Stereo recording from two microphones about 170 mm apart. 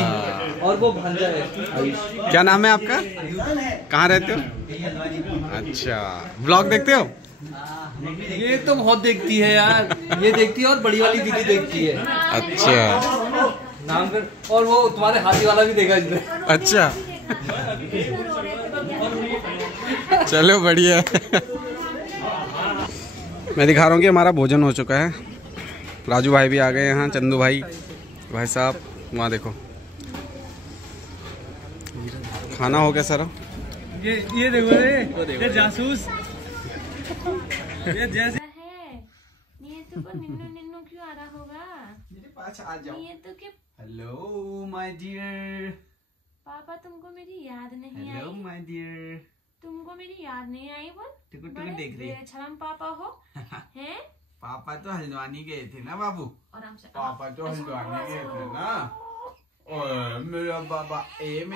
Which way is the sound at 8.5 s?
90° right.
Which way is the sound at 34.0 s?
90° right.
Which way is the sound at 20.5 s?
30° right (ahead or behind).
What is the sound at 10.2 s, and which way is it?
A man's voice, 65° right (ahead or behind).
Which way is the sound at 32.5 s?
5° left (ahead or behind).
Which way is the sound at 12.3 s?
15° right (ahead or behind).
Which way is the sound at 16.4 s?
10° left (ahead or behind).